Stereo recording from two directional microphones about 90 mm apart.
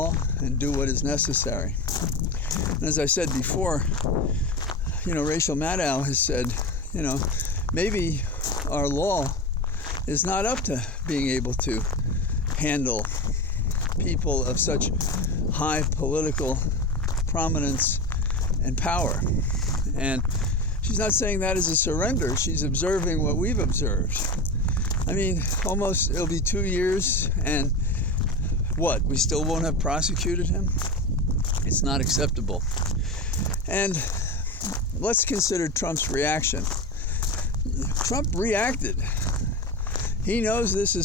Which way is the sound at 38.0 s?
35° left (ahead or behind).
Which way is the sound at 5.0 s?
20° left (ahead or behind).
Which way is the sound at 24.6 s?
20° left (ahead or behind).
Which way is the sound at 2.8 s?
15° left (ahead or behind).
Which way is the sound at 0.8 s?
20° left (ahead or behind).